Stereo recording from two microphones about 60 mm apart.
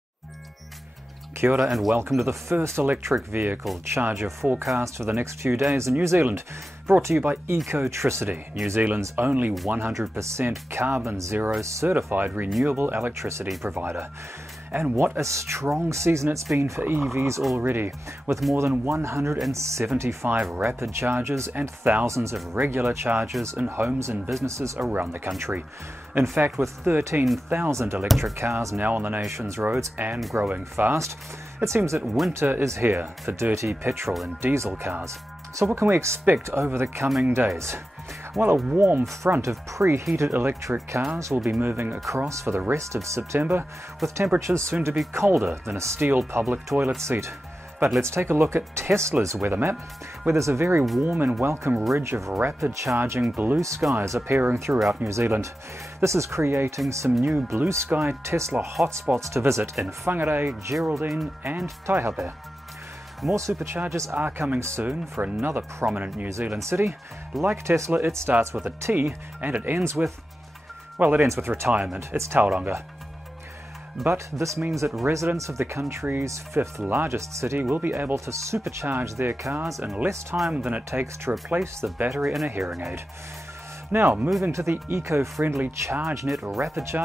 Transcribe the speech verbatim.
Kia ora and welcome to the first electric vehicle charger forecast for the next few days in New Zealand, brought to you by Ecotricity, New Zealand's only one hundred percent carbon zero certified renewable electricity provider. And what a strong season it's been for E Vs already, with more than one hundred seventy-five rapid chargers and thousands of regular chargers in homes and businesses around the country. In fact, with thirteen thousand electric cars now on the nation's roads and growing fast, it seems that winter is here for dirty petrol and diesel cars. So what can we expect over the coming days? Well, a warm front of preheated electric cars will be moving across for the rest of September, with temperatures soon to be colder than a steel public toilet seat. But let's take a look at Tesla's weather map, where there's a very warm and welcome ridge of rapid charging blue skies appearing throughout New Zealand. This is creating some new blue sky Tesla hotspots to visit in Whangarei, Geraldine and Taihape. More superchargers are coming soon for another prominent New Zealand city. Like Tesla, it starts with a T and it ends with, well, it ends with retirement. It's Tauranga. But this means that residents of the country's fifth largest city will be able to supercharge their cars in less time than it takes to replace the battery in a hearing aid. Now, moving to the eco-friendly ChargeNet rapid charger.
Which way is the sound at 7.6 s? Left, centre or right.
Right.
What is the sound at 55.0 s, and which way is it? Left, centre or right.
Speech, right.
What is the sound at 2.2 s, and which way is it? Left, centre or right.
Speech, right.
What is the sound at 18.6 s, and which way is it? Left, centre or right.
Speech, right.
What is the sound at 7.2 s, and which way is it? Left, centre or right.
Speech, right.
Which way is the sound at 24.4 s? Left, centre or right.
Right.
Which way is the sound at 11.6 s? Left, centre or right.
Right.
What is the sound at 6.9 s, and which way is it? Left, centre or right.
Speech, right.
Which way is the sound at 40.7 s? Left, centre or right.
Right.